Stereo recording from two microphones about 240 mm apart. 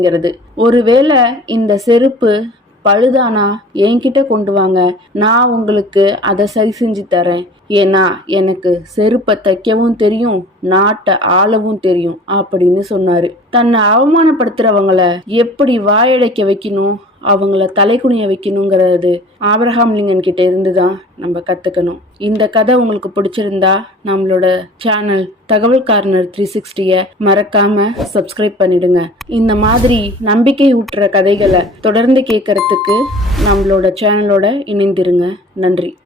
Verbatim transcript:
ஒருவேளை இந்த செருப்பு பழுதானா என்கிட்ட கொண்டு வாங்க, நான் உங்களுக்கு அதை சரி செஞ்சு தரேன். ஏன்னா எனக்கு செருப்பை தைக்கவும் தெரியும், நாட்டை ஆளவும் தெரியும் அப்படின்னு சொன்னாரு. தன்னை அவமானப்படுத்துறவங்கள எப்படி வாயடைக்க வைக்கணும், அவங்கள தலைக்குனிய வைக்கணுங்கிறது ஆபிரகாம் லிங்கன் கிட்ட இருந்துதான் நம்ம கத்துக்கணும். இந்த கதை உங்களுக்கு பிடிச்சிருந்தா நம்மளோட சேனல் தகவல் கார்னர் த்ரீ சிக்ஸ்டிய மறக்காம சப்ஸ்கிரைப் பண்ணிடுங்க. இந்த மாதிரி நம்பிக்கை ஊட்டுற கதைகளை தொடர்ந்து கேட்கறதுக்கு நம்மளோட சேனலோட இணைந்திருங்க. நன்றி.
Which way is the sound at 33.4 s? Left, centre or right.
Centre.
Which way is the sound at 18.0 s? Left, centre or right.
Right.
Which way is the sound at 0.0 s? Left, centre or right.
Centre.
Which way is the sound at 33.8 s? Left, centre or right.
Right.